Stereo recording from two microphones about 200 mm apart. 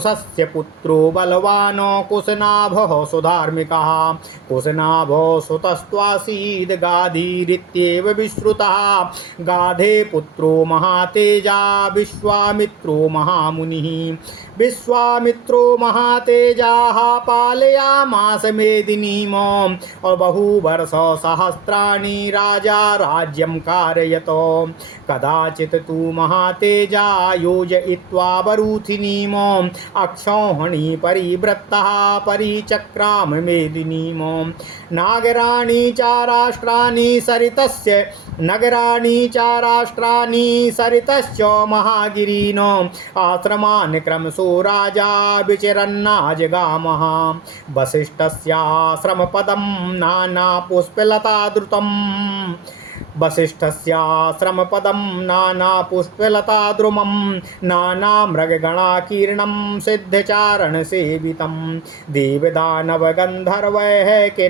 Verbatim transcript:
सस्य पुत्रो बलवान कुशनाभः सुधार्मिकः कुशनाभो सुतस्त्वासीद् गाधीरित्येव विश्रुतः गाधे पुत्रो महातेजा विश्वामित्रो महामुनिः विश्वामित्रो महातेजाः पालयामास मेदिनीम् बहुवर्षसहस्राणि राजा राज्यं कारयत कदाचित् तु महातेजा योजयित्वा वरूथिनीम् अक्षौहिणी परिवृत्तः परिचक्राम मेदिनीम् नागराणि चाराष्ट्राणि सरितस्य नगराणि चाराष्ट्राणि सरितश्च महागिरीन् आश्रमान् क्रमशो राजा विचरन्नाजगामः वसिष्ठस्याश्रमपदं नाना पुष्पलताद्रुतं वसिष्ठस्याश्रमपदं नाना पुष्पलताद्रुमं नाना मृगगणाकीर्णं सिद्धचारणसेवितं देवदानवगन्धर्वैः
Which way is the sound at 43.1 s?
20° left (ahead or behind).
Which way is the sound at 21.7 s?
20° left (ahead or behind).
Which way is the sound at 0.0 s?
20° left (ahead or behind).